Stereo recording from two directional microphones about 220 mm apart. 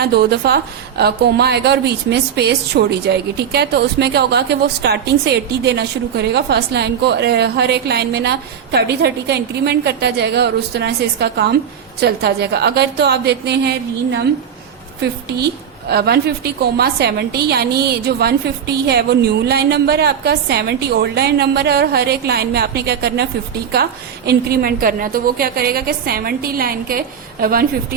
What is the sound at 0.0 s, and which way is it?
A woman's voice, 50° right (ahead or behind).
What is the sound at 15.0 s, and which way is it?
A woman's voice, 50° right (ahead or behind).